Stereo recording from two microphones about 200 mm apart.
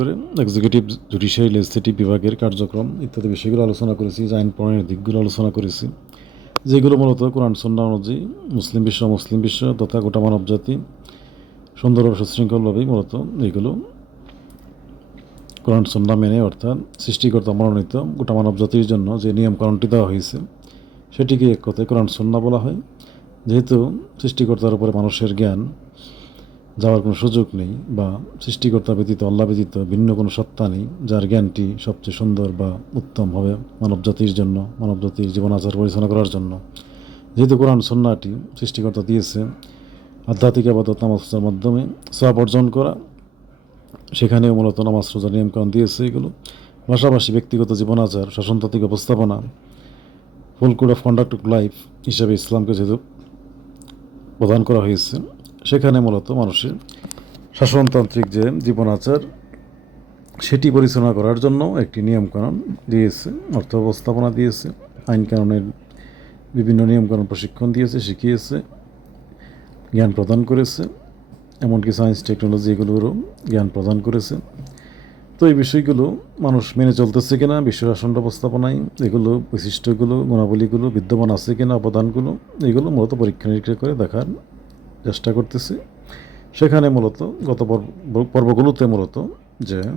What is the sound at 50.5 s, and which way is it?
Speech, 25° right (ahead or behind).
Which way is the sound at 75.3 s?
25° right (ahead or behind).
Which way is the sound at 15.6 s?
25° right (ahead or behind).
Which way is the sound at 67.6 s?
25° right (ahead or behind).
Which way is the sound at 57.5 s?
10° right (ahead or behind).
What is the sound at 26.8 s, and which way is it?
A man's voice, 25° right (ahead or behind).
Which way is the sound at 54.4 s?
25° right (ahead or behind).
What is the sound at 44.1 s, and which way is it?
A man's voice, 25° right (ahead or behind).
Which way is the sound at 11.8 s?
25° right (ahead or behind).